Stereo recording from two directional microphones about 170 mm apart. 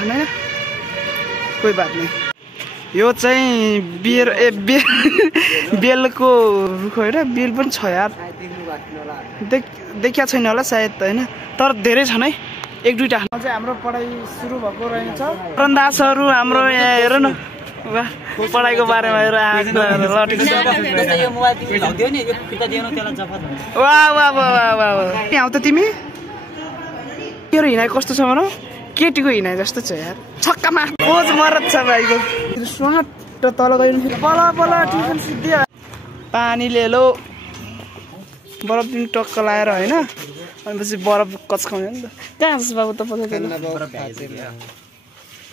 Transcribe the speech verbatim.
हैन कोही बात नहीं यो चाहिँ बियर ए बेलको रुख हैन बेल पनि छ यार देख देखिया छैन होला सायद हैन तर धेरै छन् है एक दुईटा चाहिँ हाम्रो पढाइ सुरु भएको रहेछ रन्दासहरु हाम्रो यहाँ हेर न वाह पढाइको बारेमा हेर ल ठीक छ यो मोबाइल तिमी लग्दियो नि यो फिर्ता दिएन त्यसलाई जफत हुन्छ वाह वाह वाह वाह के आउ त तिमी तेरो हिनाइ कस्तो छ भन केटीको हिनाइ जस्तो छ यार छक्कामा पोज मरत छ भाइको सुन त तल गइनु बला बला ट्युसन सिद्धि पानी ले लो बरफ दिन टक्क लाएर हैन अनि पछि बरफ कच्काउने नि त कहाँ छ बाबु त पछि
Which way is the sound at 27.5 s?
10° left (ahead or behind).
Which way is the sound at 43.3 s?
75° left (ahead or behind).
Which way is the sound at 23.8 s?
5° left (ahead or behind).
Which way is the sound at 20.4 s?
90° left.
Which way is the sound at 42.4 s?
30° left (ahead or behind).